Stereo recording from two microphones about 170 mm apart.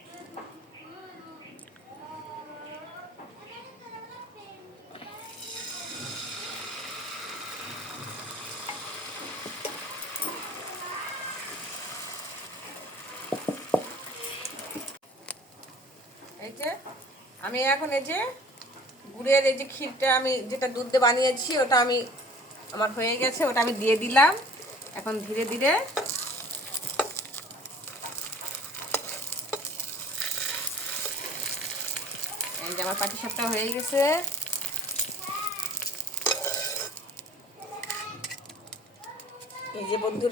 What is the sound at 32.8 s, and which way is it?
Speech, 10° left (ahead or behind).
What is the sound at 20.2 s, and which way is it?
A woman's voice, 20° left (ahead or behind).